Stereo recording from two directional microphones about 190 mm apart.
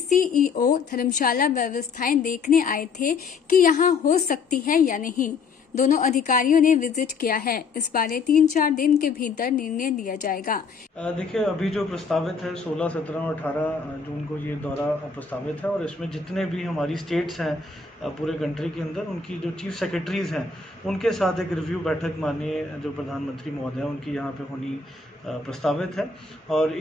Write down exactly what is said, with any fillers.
CEO धर्मशाला व्यवस्थाएं देखने आए थे कि यहाँ हो सकती है या नहीं। दोनों अधिकारियों ने विजिट किया है। इस बारे तीन चार दिन के भीतर निर्णय लिया जाएगा। देखिए, अभी जो प्रस्तावित है सोलह, सत्रह और अठारह जून को ये दौरा प्रस्तावित है और इसमें जितने भी हमारी स्टेट्स हैं पूरे कंट्री के अंदर, उनकी जो चीफ सेक्रेटरीज हैं उनके साथ एक रिव्यू बैठक माननीय जो प्रधानमंत्री महोदय उनकी यहाँ पे होनी प्रस्तावित है। और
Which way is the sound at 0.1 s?
40° left (ahead or behind).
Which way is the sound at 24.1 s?
5° left (ahead or behind).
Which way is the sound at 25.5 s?
5° left (ahead or behind).